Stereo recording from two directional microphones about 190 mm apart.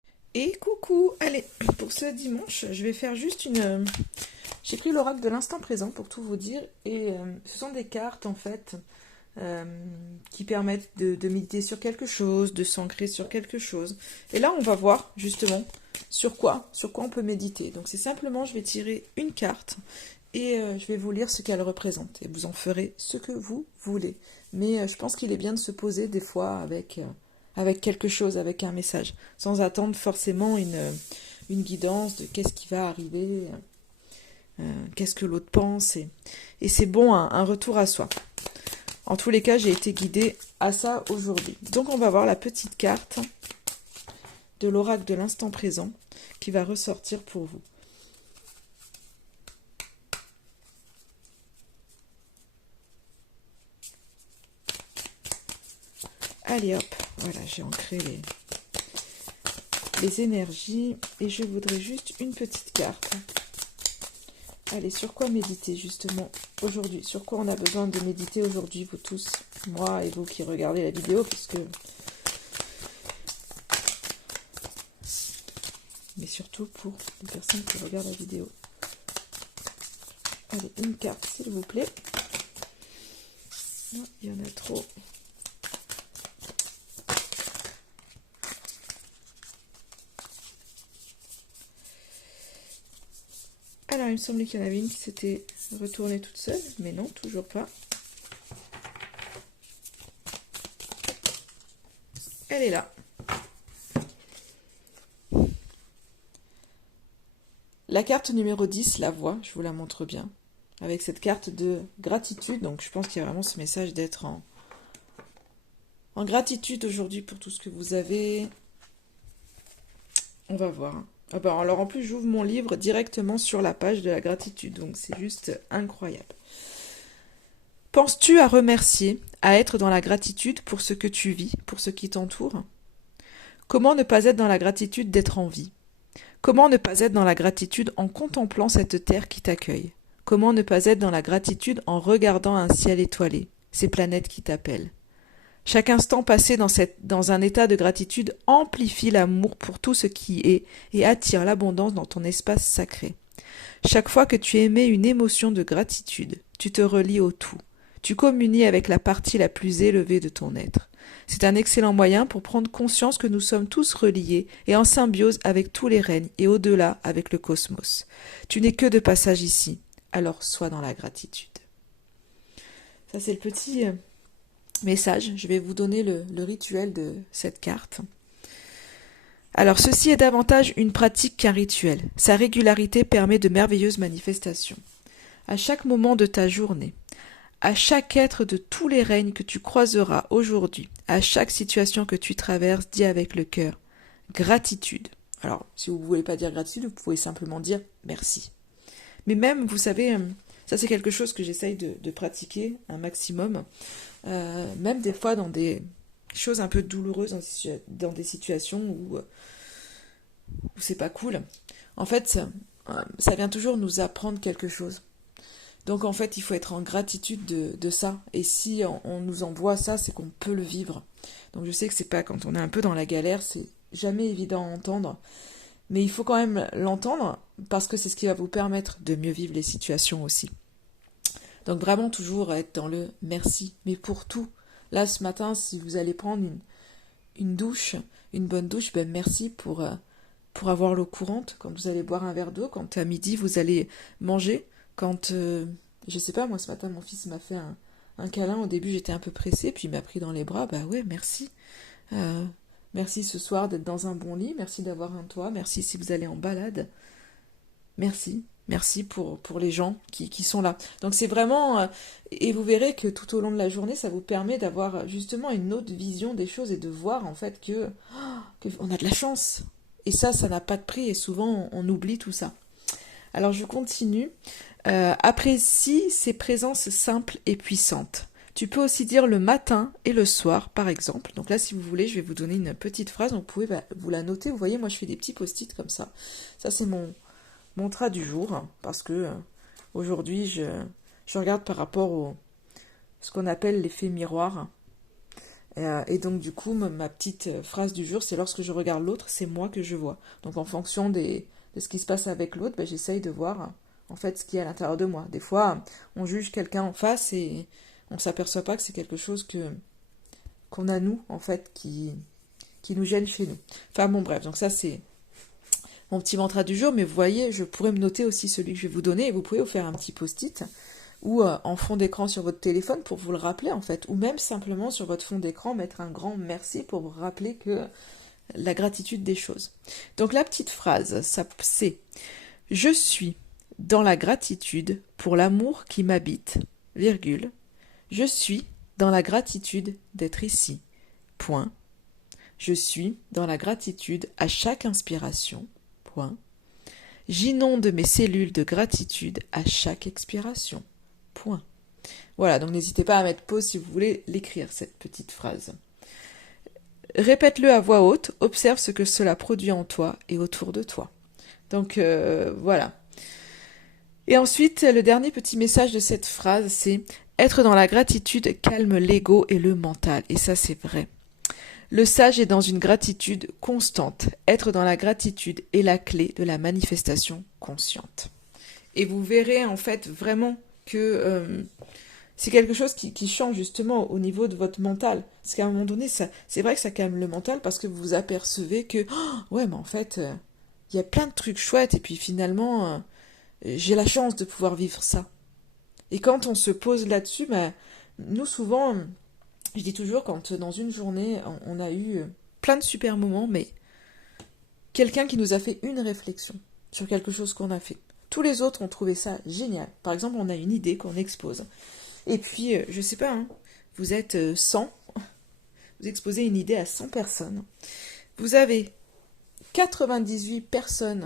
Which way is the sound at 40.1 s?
25° left (ahead or behind).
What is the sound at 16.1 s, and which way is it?
Speech, 25° left (ahead or behind).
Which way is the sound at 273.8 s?
35° left (ahead or behind).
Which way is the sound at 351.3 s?
35° left (ahead or behind).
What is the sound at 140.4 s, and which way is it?
Speech, 45° left (ahead or behind).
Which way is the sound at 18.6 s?
40° left (ahead or behind).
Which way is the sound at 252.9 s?
30° left (ahead or behind).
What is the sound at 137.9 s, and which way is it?
A woman's voice, 25° left (ahead or behind).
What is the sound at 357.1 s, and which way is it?
Speech, 45° left (ahead or behind).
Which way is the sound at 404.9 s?
45° left (ahead or behind).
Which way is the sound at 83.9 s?
40° left (ahead or behind).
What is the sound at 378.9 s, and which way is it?
Speech, 45° left (ahead or behind).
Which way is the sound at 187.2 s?
50° left (ahead or behind).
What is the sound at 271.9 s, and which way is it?
Speech, 40° left (ahead or behind).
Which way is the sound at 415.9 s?
45° left (ahead or behind).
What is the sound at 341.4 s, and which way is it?
Speech, 45° left (ahead or behind).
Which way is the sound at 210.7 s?
40° left (ahead or behind).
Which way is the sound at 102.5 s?
50° left (ahead or behind).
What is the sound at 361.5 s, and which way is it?
Speech, 40° left (ahead or behind).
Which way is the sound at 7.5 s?
10° left (ahead or behind).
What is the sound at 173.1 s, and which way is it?
Speech, 30° left (ahead or behind).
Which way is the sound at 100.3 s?
30° left (ahead or behind).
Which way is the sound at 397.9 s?
25° left (ahead or behind).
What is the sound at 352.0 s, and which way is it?
Speech, 30° left (ahead or behind).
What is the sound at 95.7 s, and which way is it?
Speech, 50° left (ahead or behind).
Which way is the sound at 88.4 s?
20° left (ahead or behind).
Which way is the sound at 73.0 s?
25° left (ahead or behind).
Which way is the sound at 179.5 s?
50° left (ahead or behind).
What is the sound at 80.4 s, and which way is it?
Speech, 20° left (ahead or behind).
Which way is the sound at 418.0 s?
50° left (ahead or behind).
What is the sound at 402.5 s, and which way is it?
A woman's voice, 50° left (ahead or behind).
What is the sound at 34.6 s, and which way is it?
Speech, 45° left (ahead or behind).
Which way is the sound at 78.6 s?
15° left (ahead or behind).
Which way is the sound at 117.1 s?
35° left (ahead or behind).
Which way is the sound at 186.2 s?
50° left (ahead or behind).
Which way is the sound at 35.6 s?
35° left (ahead or behind).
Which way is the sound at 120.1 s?
40° left (ahead or behind).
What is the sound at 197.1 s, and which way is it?
Speech, 25° left (ahead or behind).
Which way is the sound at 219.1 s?
15° left (ahead or behind).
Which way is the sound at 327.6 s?
20° left (ahead or behind).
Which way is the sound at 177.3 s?
45° left (ahead or behind).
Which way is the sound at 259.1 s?
30° left (ahead or behind).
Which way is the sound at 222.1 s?
60° left (ahead or behind).